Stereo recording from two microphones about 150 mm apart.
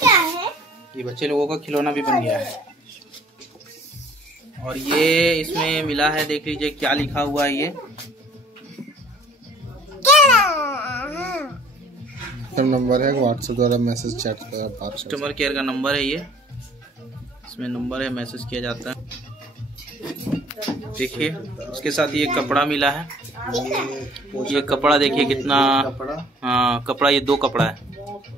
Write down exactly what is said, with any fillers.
क्या है? ये बच्चे लोगों का खिलौना भी बन गया है। और ये इसमें मिला है, देख लीजिए क्या लिखा हुआ है। ये नंबर है, व्हाट्सएप द्वारा मैसेज चैट कर कस्टमर केयर का नंबर है। ये इसमें नंबर है, मैसेज किया जाता है। देखिए उसके साथ ये कपड़ा मिला है। ये कपड़ा देखिए कितना, हाँ कपड़ा, ये दो कपड़ा है।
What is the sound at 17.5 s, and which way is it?
A man's voice, 5° left (ahead or behind).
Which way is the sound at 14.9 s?
5° left (ahead or behind).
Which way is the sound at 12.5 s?
55° right (ahead or behind).